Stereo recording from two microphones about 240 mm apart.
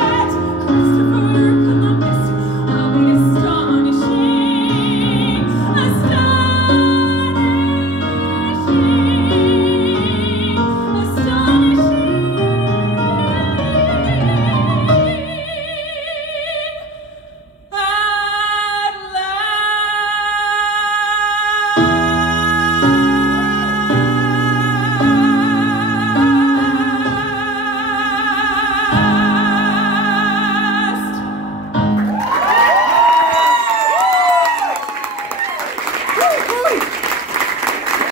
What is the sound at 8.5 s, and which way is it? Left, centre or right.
Music, left.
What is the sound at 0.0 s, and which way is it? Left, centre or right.
Music, left.